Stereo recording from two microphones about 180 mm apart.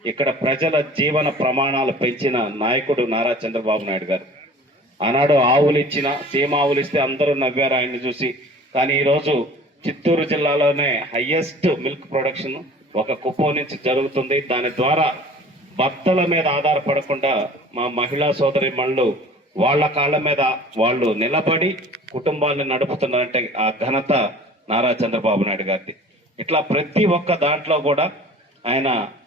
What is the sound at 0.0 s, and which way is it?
A man's voice, 25° right (ahead or behind).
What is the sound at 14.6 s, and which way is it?
Speech, 35° right (ahead or behind).